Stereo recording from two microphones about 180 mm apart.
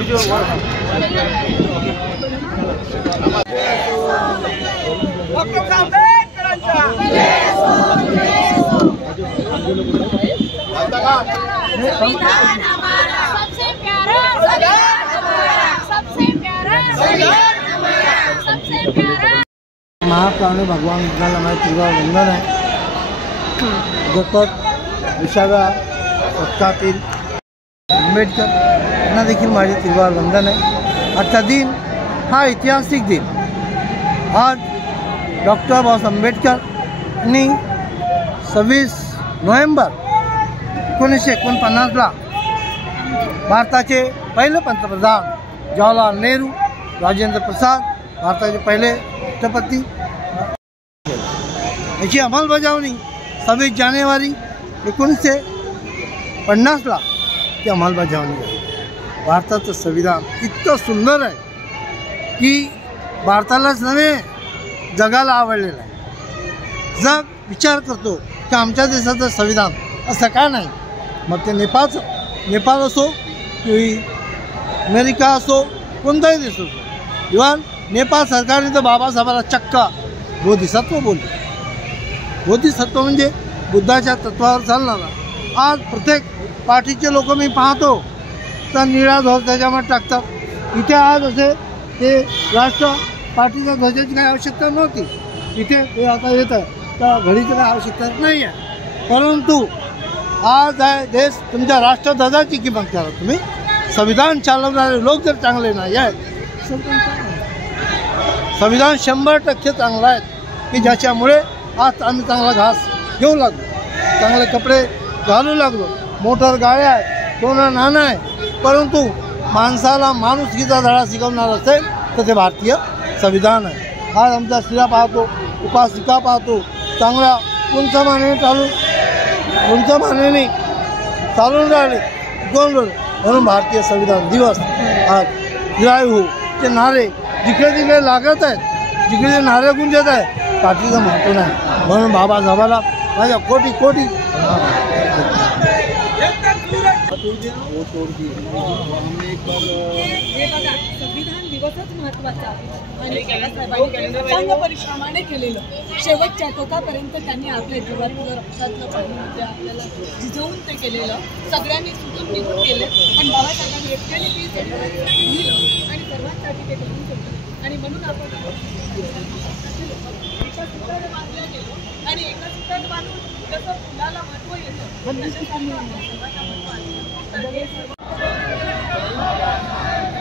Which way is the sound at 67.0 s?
15° right (ahead or behind).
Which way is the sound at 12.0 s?
30° left (ahead or behind).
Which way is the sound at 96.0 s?
30° left (ahead or behind).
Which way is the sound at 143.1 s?
15° right (ahead or behind).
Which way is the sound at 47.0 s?
5° left (ahead or behind).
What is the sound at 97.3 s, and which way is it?
Speech, 60° left (ahead or behind).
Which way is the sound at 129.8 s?
5° right (ahead or behind).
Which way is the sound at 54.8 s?
5° right (ahead or behind).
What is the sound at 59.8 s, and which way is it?
Speech, 5° left (ahead or behind).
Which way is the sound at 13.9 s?
25° left (ahead or behind).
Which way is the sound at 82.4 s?
Centre (ahead or behind).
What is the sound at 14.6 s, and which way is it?
Chatter, 50° left (ahead or behind).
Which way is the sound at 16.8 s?
65° left (ahead or behind).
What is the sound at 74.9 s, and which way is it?
A man's voice, centre (ahead or behind).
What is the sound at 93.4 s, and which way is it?
Speech, 35° left (ahead or behind).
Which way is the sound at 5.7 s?
55° left (ahead or behind).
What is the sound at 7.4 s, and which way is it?
Battle cry, 35° left (ahead or behind).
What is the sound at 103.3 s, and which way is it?
A man's voice, 5° left (ahead or behind).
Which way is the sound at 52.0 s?
10° right (ahead or behind).